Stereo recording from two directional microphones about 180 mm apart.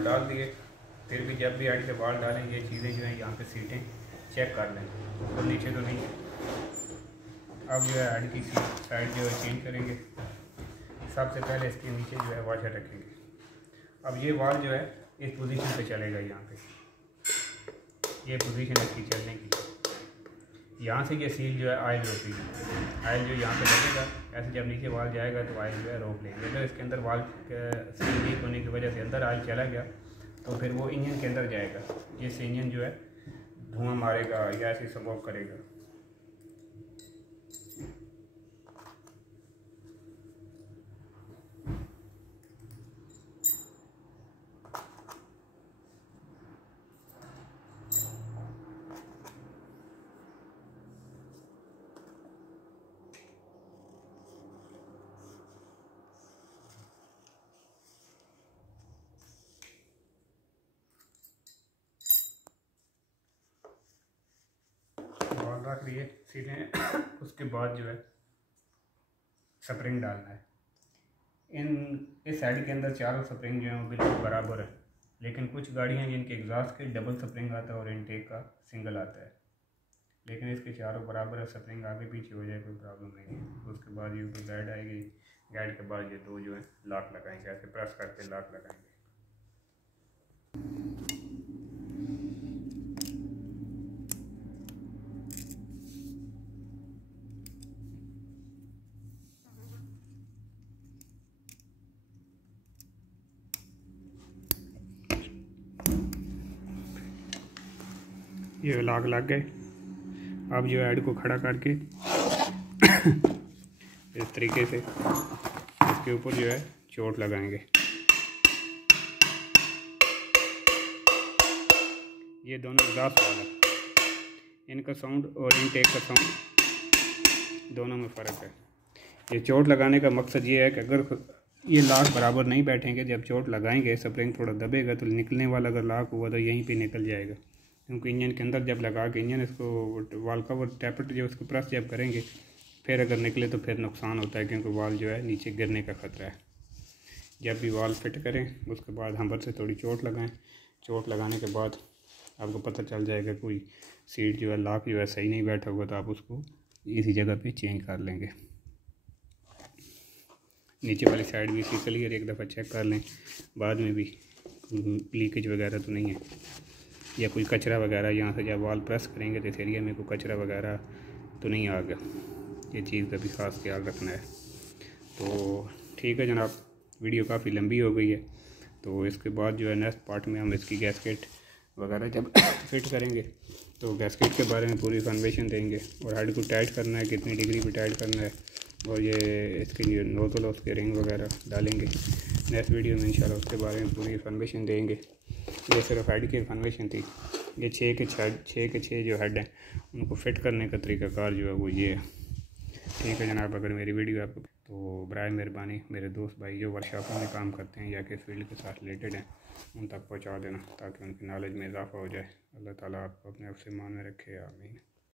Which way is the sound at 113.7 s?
5° right (ahead or behind).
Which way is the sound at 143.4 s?
10° right (ahead or behind).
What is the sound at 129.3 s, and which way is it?
Speech, 15° right (ahead or behind).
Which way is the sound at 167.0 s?
5° right (ahead or behind).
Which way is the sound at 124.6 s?
5° left (ahead or behind).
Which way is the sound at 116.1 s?
Centre (ahead or behind).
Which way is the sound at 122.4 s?
5° left (ahead or behind).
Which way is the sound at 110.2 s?
15° right (ahead or behind).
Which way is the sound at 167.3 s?
10° right (ahead or behind).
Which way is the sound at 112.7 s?
10° right (ahead or behind).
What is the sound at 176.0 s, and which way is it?
Speech, 10° right (ahead or behind).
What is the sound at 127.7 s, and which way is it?
Speech, 5° left (ahead or behind).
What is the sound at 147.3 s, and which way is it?
Speech, 10° right (ahead or behind).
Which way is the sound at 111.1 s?
10° right (ahead or behind).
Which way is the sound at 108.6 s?
10° right (ahead or behind).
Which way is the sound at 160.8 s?
10° right (ahead or behind).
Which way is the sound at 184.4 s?
10° right (ahead or behind).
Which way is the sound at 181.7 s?
15° right (ahead or behind).